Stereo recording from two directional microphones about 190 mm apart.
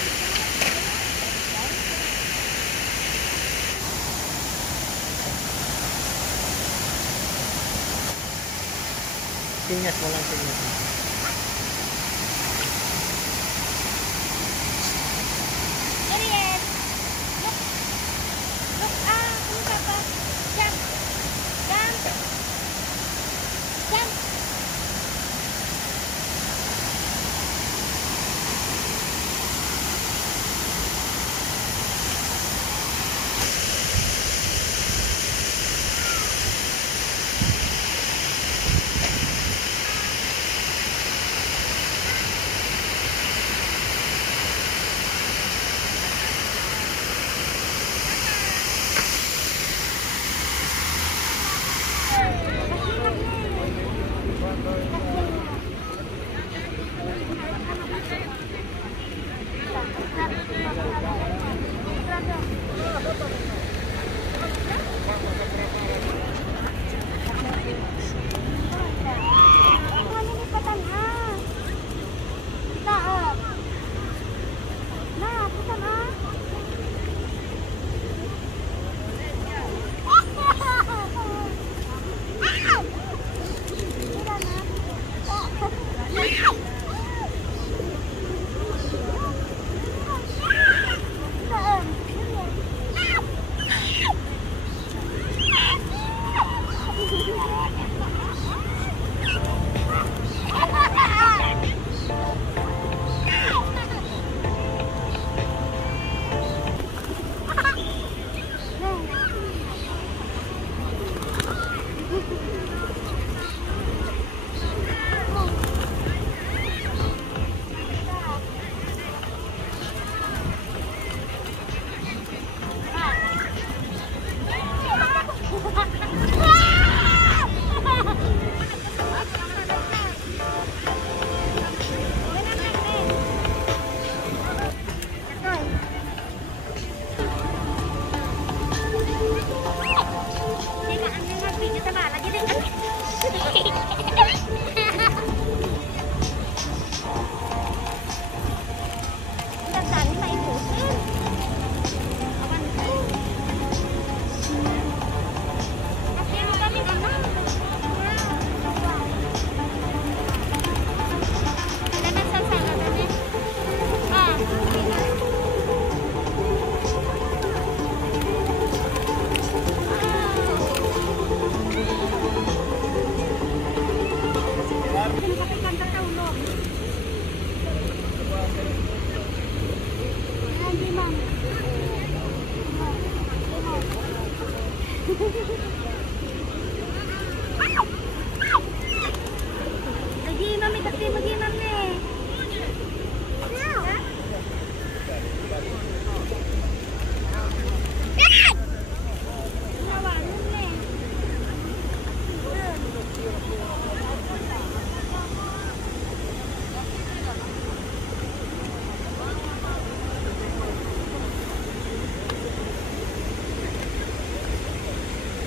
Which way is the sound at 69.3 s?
45° right (ahead or behind).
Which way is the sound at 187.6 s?
15° left (ahead or behind).